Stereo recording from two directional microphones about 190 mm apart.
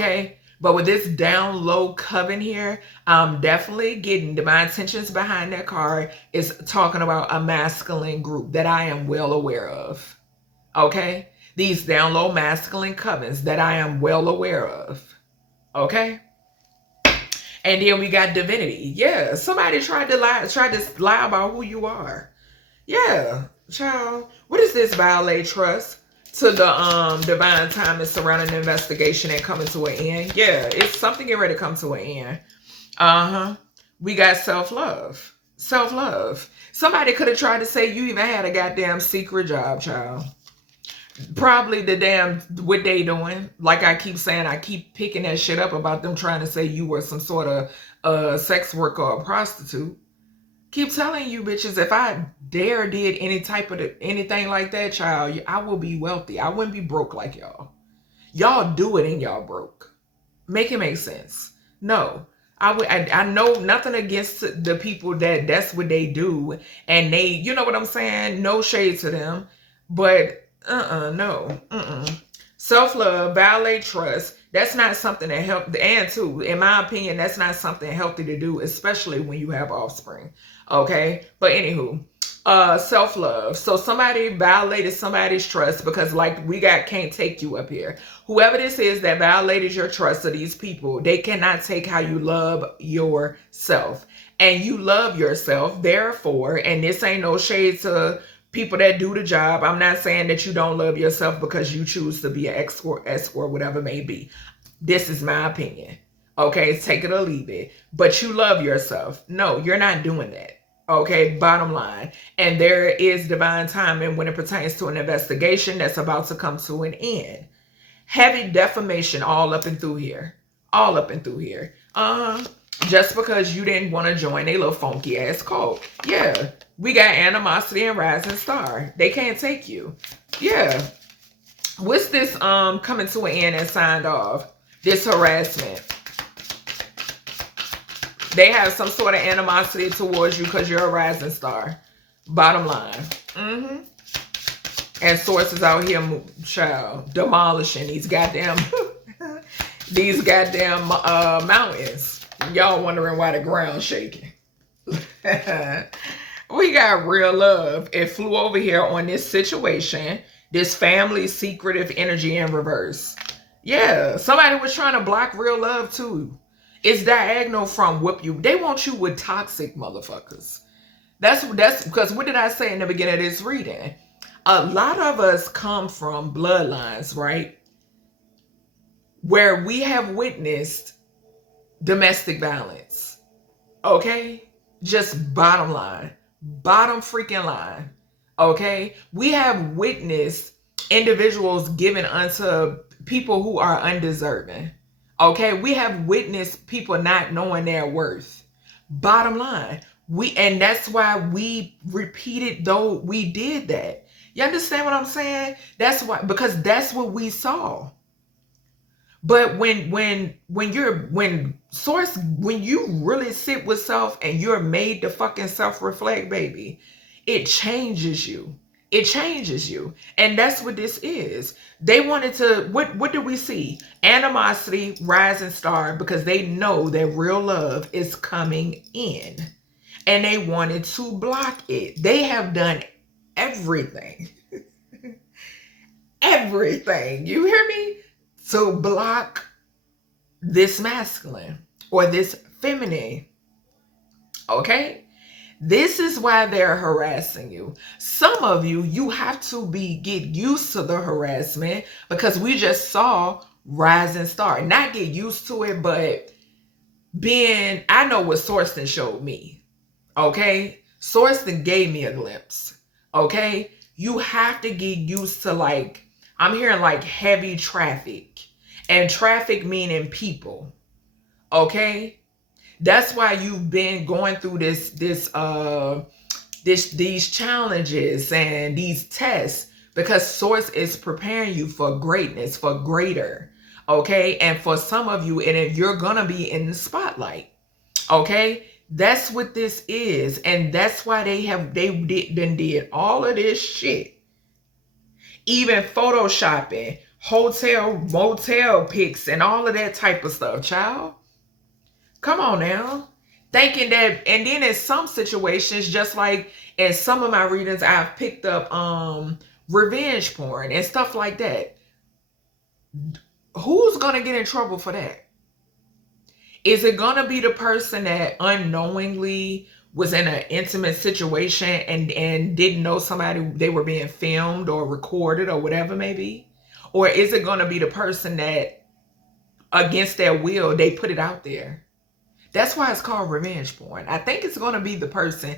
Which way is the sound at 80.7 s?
15° right (ahead or behind).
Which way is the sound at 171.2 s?
10° right (ahead or behind).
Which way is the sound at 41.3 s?
10° right (ahead or behind).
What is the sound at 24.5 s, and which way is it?
Speech, 15° right (ahead or behind).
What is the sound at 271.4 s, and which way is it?
Speech, 10° right (ahead or behind).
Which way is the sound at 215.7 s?
10° right (ahead or behind).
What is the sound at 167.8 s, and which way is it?
Speech, 10° right (ahead or behind).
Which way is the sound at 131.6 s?
10° right (ahead or behind).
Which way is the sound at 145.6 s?
10° right (ahead or behind).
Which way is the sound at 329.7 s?
10° right (ahead or behind).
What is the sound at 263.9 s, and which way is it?
Speech, 10° right (ahead or behind).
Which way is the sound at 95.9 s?
10° right (ahead or behind).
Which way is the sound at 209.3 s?
10° right (ahead or behind).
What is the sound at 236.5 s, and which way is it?
Speech, 10° right (ahead or behind).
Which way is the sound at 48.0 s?
10° right (ahead or behind).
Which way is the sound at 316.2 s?
10° right (ahead or behind).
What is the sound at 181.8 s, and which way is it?
A man's voice, 10° right (ahead or behind).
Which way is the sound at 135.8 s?
20° right (ahead or behind).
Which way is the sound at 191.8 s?
10° right (ahead or behind).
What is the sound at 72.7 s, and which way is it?
Speech, 15° right (ahead or behind).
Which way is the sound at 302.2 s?
10° right (ahead or behind).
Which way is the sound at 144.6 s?
15° right (ahead or behind).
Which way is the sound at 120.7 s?
10° right (ahead or behind).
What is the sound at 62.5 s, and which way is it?
Speech, 10° right (ahead or behind).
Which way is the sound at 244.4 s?
10° right (ahead or behind).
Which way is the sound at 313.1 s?
10° right (ahead or behind).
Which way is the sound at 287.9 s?
5° right (ahead or behind).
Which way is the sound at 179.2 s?
15° right (ahead or behind).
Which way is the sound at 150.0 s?
10° right (ahead or behind).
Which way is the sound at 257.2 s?
10° right (ahead or behind).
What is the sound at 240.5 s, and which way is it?
Speech, 5° right (ahead or behind).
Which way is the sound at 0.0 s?
10° right (ahead or behind).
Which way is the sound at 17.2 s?
5° right (ahead or behind).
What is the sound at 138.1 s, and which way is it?
Speech, 10° right (ahead or behind).